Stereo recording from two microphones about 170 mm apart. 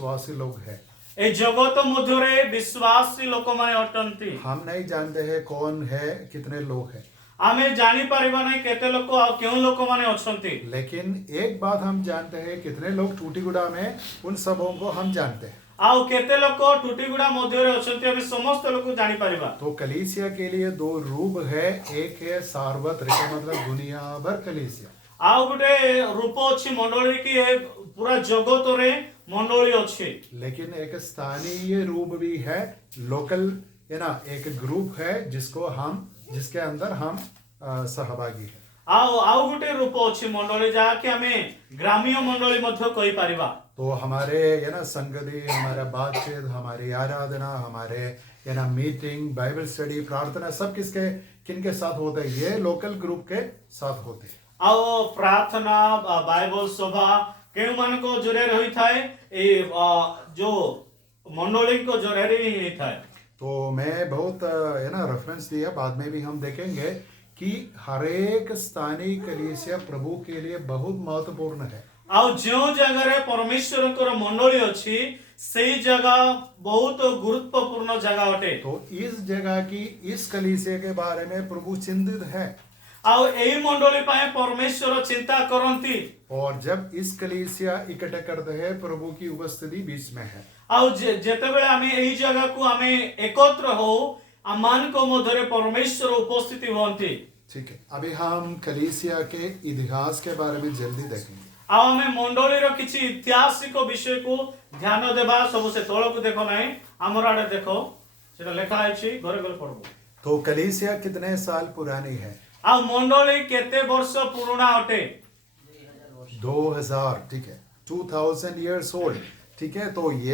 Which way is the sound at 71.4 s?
10° right (ahead or behind).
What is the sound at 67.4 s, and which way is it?
Speech, 5° right (ahead or behind).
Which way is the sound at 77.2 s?
15° left (ahead or behind).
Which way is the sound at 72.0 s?
15° left (ahead or behind).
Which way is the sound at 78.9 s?
5° right (ahead or behind).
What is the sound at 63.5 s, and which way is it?
Speech, 15° right (ahead or behind).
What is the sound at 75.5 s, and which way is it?
Speech, 15° left (ahead or behind).